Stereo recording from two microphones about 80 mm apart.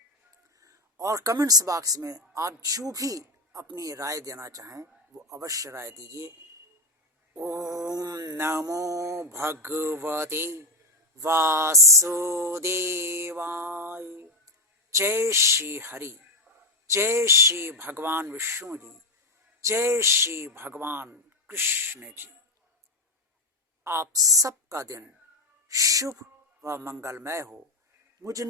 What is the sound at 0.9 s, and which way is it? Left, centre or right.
Speech, right.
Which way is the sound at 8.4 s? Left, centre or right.
Right.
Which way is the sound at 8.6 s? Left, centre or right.
Right.